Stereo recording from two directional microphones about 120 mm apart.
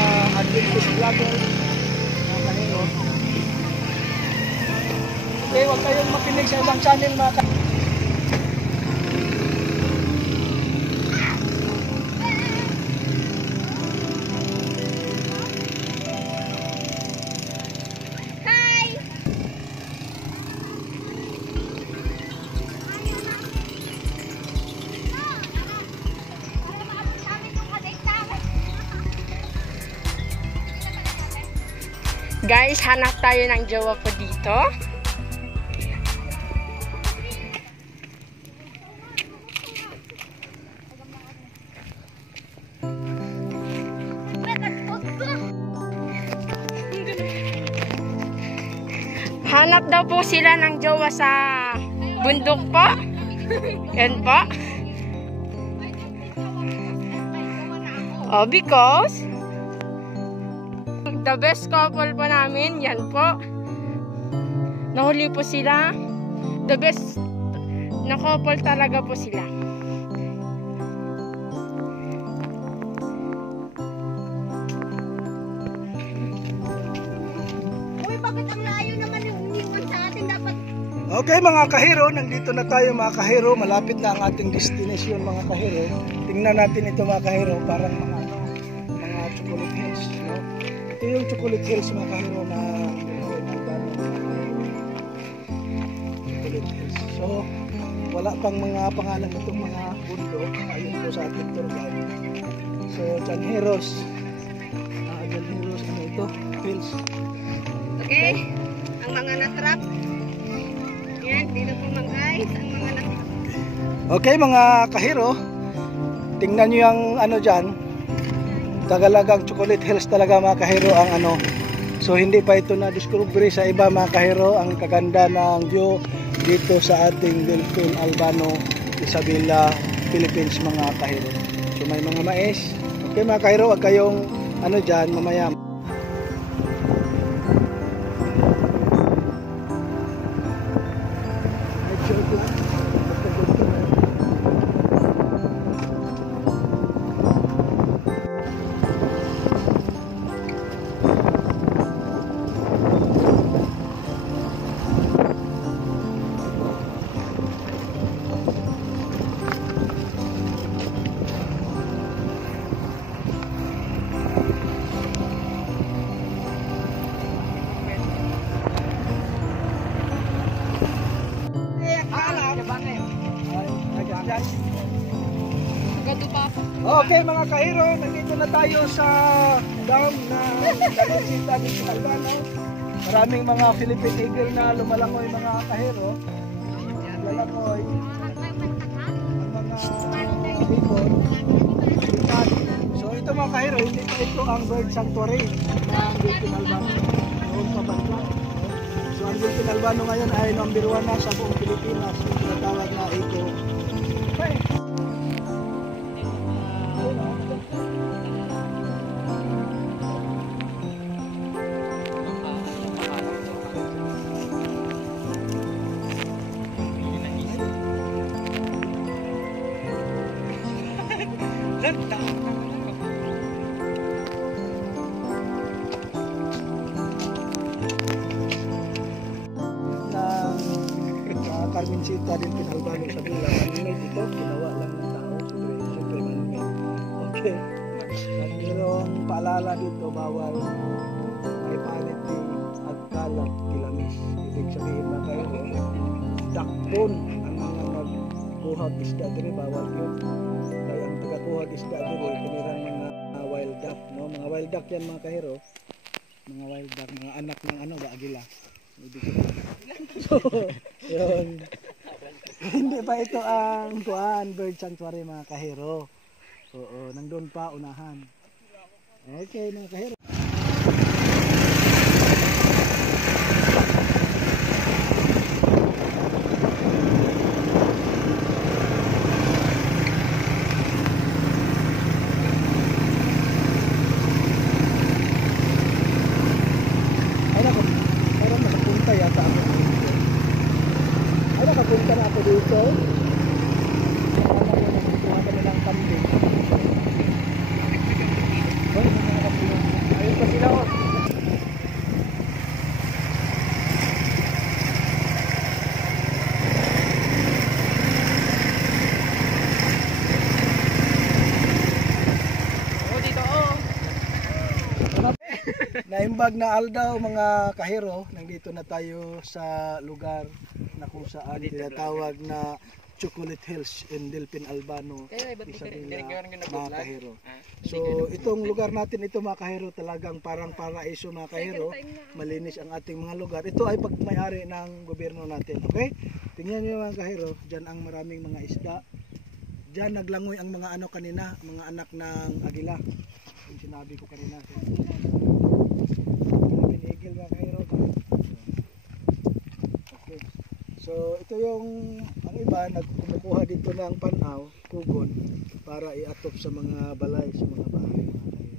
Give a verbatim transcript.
uh, adventure vlogger na Manilo. Okay, huwag kayong makinig sa ibang channel mga ka... Guys, hanap tayo ng jowa po dito. Hanap daw po sila ng jowa sa bundok po. Yan po. Oh, because the best couple po namin, yan po. Nahuli po sila. The best na couple talaga po sila. Uy, bakit ang layo naman yung iniwan sa atin? Dapat... Okay mga kahero, nandito na tayo mga kahero. Malapit na ang ating destination mga kahero. Tingnan natin ito mga kahero. Parang mga, mga chocolate hills, no? Ito yung chocolate hills mga kahero na chocolate hills. So, wala pang mga pangalan itong mga bundok. Ayun po sa ating tour guide. So, Janjeros. Ah, Janjeros, ano ito? Hills. Okay. Ang mga natrap. Yan, dito po mga guys. Ang mga natrap. Okay mga kahero. Tingnan nyo yung ano dyan. Tagalagang chocolate hills talaga mga kahero ang ano. So hindi pa ito na discovery sa iba mga kahero ang kaganda ng view dito sa ating Delfin Albano, Isabela, Philippines mga kahero. So may mga mais. Okay mga kahero, wag kayong ano dyan mamaya. Okay mga kahero, nandito na tayo sa dam na Dagunsita dito sa Albano. Maraming mga Philippine eagle na lumalangoy mga kahero. lalamoy, ang mga ibon. So ito mga kahiro, hindi pa ito ang bird sanctuary ng Gilpin Albano. Noon pa banda. So ang Gilpin Albano ngayon ay number one na sa buong Pilipinas. Yung tinatawag na eco. Okay. Carmencita din Albano sa Bula. Manimate ito, ginawa lang ng tao. Siyempre, siyempre manimate. Okay. At mayroong paalala dito, bawal may panity at kalat kilamis. Ibig sabihin na kayo, dakpon ang mga nagkuhag isda dito, bawal yun. Kaya ang tagakuhag isda dito, pinirang mga wild duck. No? Mga wild duck yan mga kahiro. Mga wild duck, mga anak ng ano ba, agila. So, yun. Hindi pa ito ang kuan bird sanctuary mga kahiro. Oo, nandun pa unahan. Okay mga kahiro. Punta na ako dito. Ano ko na kukuha kami ng kambing. Ayun pa sila oh. Oh dito oh. Naimbag na aldaw mga kahiro. Nandito na tayo sa lugar na kung saan tinatawag na Chocolate Hills in Gilpin Albano, isa nila mga kahiro. So itong lugar natin ito mga kahiro talagang parang paraiso mga kahiro, malinis ang ating mga lugar. Ito ay pagmayari ng gobyerno natin, okay? Tingnan nyo mga kahiro, dyan ang maraming mga isda. Dyan naglangoy ang mga ano kanina, mga anak ng agila. Yung sinabi ko kanina. Pinigil mga kahiro. So ito yung ang iba nagkukuha dito ng panaw, kugon para iatok sa mga balay, sa mga bahay.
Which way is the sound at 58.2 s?
25° left (ahead or behind).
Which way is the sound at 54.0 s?
15° left (ahead or behind).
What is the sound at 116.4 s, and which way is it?
Speech, centre (ahead or behind).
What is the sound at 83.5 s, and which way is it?
Speech, 55° left (ahead or behind).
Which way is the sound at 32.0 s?
Centre (ahead or behind).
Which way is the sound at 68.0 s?
15° left (ahead or behind).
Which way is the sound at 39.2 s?
15° right (ahead or behind).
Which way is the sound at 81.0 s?
25° left (ahead or behind).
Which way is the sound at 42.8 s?
Centre (ahead or behind).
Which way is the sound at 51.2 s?
10° left (ahead or behind).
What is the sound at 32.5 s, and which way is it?
Speech, 10° right (ahead or behind).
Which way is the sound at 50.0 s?
5° left (ahead or behind).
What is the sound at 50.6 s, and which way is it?
Music, 20° right (ahead or behind).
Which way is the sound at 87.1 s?
20° right (ahead or behind).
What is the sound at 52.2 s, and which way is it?
Speech, 20° left (ahead or behind).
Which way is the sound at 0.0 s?
30° right (ahead or behind).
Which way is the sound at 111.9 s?
90° right.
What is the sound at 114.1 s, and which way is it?
Speech, 10° left (ahead or behind).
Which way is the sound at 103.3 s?
5° right (ahead or behind).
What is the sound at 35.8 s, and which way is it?
Music, centre (ahead or behind).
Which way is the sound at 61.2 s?
25° left (ahead or behind).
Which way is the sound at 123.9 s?
15° left (ahead or behind).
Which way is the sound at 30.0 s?
Centre (ahead or behind).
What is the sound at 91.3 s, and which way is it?
Music, 15° right (ahead or behind).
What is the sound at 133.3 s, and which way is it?
Speech, centre (ahead or behind).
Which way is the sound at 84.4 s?
40° left (ahead or behind).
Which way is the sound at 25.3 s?
40° left (ahead or behind).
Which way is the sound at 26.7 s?
40° left (ahead or behind).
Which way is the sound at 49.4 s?
20° left (ahead or behind).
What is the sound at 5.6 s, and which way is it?
Vehicle, 20° left (ahead or behind).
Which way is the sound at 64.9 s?
20° left (ahead or behind).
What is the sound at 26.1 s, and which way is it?
Music, 5° right (ahead or behind).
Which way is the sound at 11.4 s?
25° left (ahead or behind).